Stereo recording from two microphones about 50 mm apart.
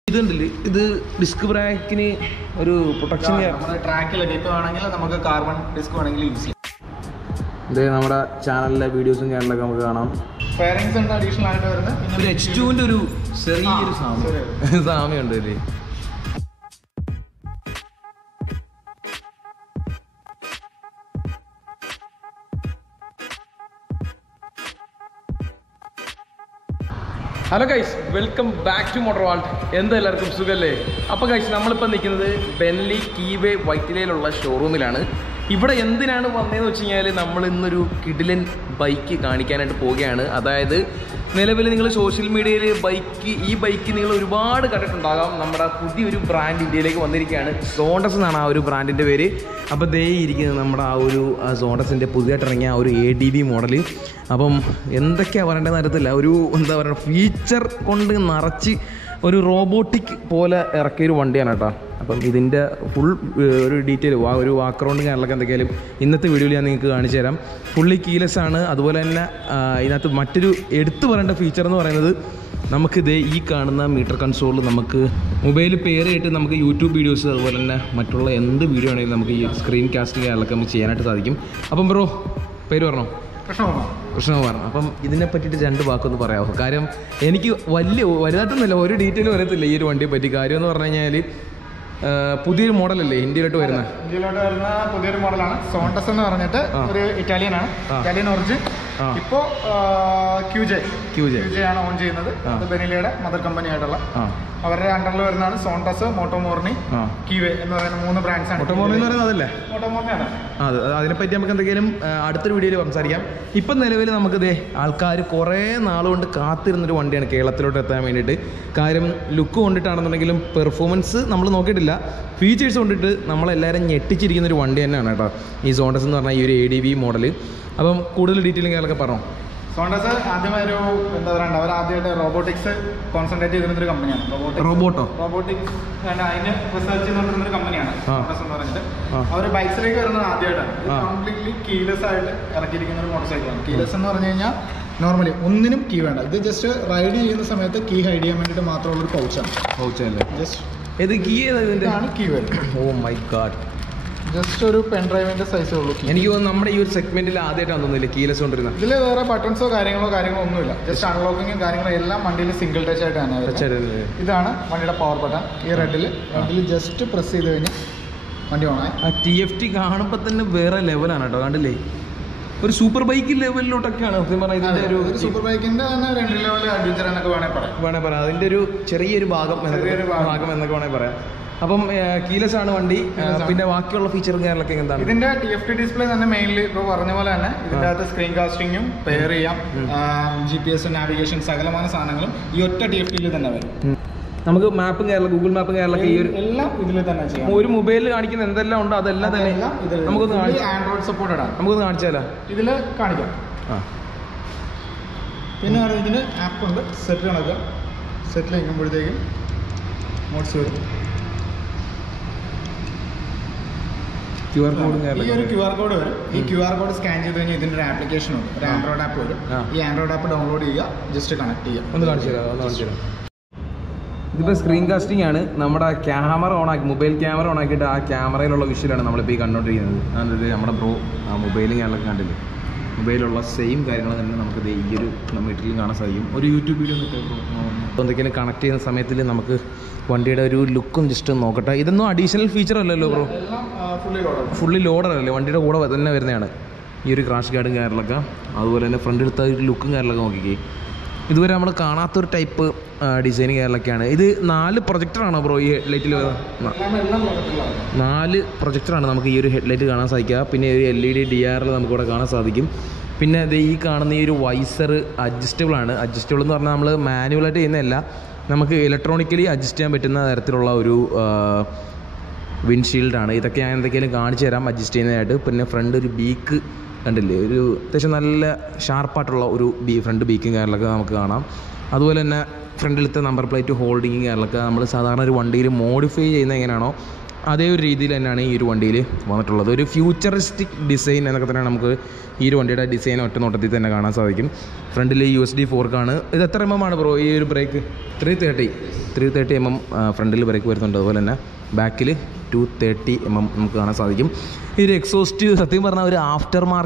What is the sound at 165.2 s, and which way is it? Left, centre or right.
A man's voice, centre.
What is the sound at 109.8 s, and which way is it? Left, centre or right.
Speech, left.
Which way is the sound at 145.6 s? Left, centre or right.
Left.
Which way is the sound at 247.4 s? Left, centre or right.
Left.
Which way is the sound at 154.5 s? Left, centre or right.
Centre.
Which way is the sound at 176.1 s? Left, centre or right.
Left.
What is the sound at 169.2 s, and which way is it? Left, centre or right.
A man's voice, left.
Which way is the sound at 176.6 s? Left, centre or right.
Centre.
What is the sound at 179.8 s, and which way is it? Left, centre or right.
A man's voice, left.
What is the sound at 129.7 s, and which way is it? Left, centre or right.
A man's voice, left.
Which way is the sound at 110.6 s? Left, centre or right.
Left.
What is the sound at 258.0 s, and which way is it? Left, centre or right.
Speech, left.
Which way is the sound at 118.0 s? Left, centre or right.
Left.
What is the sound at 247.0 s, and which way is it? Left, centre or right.
Speech, left.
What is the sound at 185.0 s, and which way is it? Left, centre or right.
A man's voice, left.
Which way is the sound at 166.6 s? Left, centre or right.
Left.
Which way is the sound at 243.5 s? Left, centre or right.
Left.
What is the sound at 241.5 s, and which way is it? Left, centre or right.
Speech, left.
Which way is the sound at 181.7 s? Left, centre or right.
Left.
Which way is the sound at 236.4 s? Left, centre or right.
Left.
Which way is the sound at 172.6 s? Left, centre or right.
Left.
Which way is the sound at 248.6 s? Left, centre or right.
Left.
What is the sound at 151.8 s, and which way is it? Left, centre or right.
A man's voice, centre.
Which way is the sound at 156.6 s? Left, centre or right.
Left.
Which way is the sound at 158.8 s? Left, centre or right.
Centre.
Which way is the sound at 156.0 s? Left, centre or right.
Left.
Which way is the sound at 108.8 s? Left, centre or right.
Left.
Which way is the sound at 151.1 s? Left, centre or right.
Left.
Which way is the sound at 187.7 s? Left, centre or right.
Left.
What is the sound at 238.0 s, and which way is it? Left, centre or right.
Speech, left.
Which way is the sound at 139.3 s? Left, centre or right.
Left.